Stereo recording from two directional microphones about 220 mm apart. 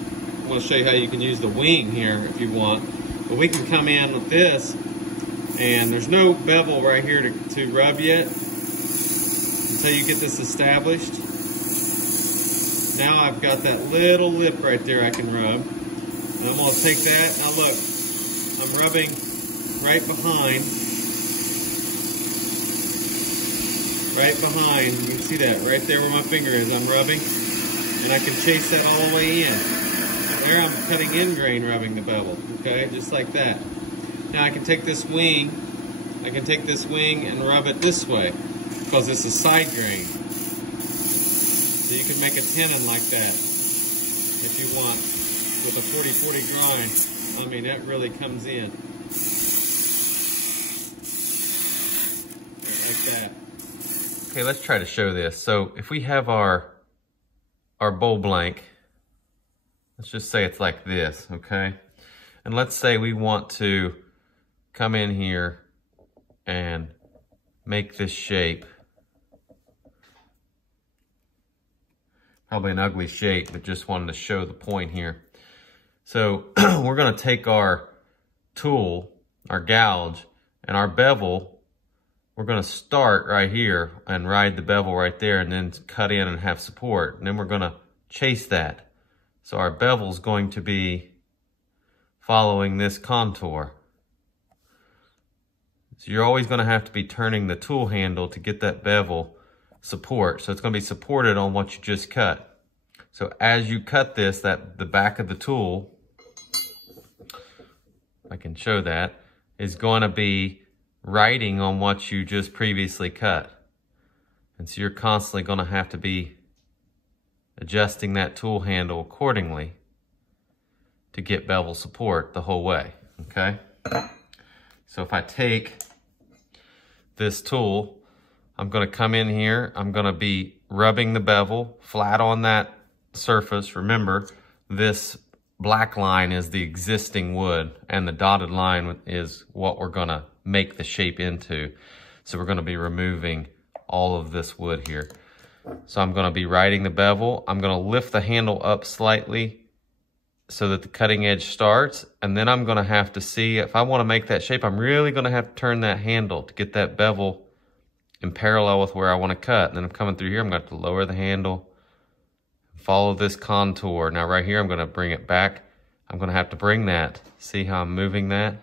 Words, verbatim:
I'm going to show you how you can use the wing here if you want. But we can come in with this, and there's no bevel right here to, to rub yet until you get this established. Now I've got that little lip right there I can rub. And I'm going to take that. Now look, I'm rubbing right behind. Right behind. You can see that right there where my finger is. I'm rubbing. And I can chase that all the way in. There I'm cutting in grain rubbing the bevel. Okay, just like that. Now I can take this wing. I can take this wing and rub it this way because it's a side grain. So you can make a tenon like that if you want with a forty forty grind. I mean, that really comes in. Like that. Okay, let's try to show this. So if we have our, our bowl blank, let's just say it's like this, okay? And let's say we want to come in here and make this shape. Probably an ugly shape, but just wanted to show the point here. So we're gonna take our tool, our gouge, and our bevel. We're gonna start right here and ride the bevel right there and then cut in and have support. And then we're gonna chase that. So our bevel's going to be following this contour. So you're always gonna have to be turning the tool handle to get that bevel support. So it's going to be supported on what you just cut. So as you cut this, that the back of the tool, I can show that, is going to be riding on what you just previously cut. And so you're constantly going to have to be adjusting that tool handle accordingly to get bevel support the whole way, okay? So if I take this tool, I'm going to come in here, I'm going to be rubbing the bevel flat on that surface. Remember, this black line is the existing wood and the dotted line is what we're going to make the shape into. So we're going to be removing all of this wood here. So I'm going to be riding the bevel. I'm going to lift the handle up slightly so that the cutting edge starts. And then I'm going to have to see, if I want to make that shape, I'm really going to have to turn that handle to get that bevel in parallel with where I want to cut. And then I'm coming through here, I'm going to have to lower the handle, follow this contour. Now right here, I'm going to bring it back. I'm going to have to bring that. See how I'm moving that?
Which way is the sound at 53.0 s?
35° right (ahead or behind).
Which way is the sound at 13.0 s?
35° right (ahead or behind).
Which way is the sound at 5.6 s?
35° right (ahead or behind).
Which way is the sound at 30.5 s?
40° right (ahead or behind).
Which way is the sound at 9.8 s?
35° right (ahead or behind).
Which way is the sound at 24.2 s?
35° right (ahead or behind).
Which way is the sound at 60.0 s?
5° left (ahead or behind).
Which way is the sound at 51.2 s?
Centre (ahead or behind).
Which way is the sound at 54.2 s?
Centre (ahead or behind).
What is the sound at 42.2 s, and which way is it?
Speech, 35° right (ahead or behind).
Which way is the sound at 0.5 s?
30° right (ahead or behind).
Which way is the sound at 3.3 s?
35° right (ahead or behind).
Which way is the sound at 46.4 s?
35° right (ahead or behind).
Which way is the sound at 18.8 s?
40° right (ahead or behind).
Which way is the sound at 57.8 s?
5° left (ahead or behind).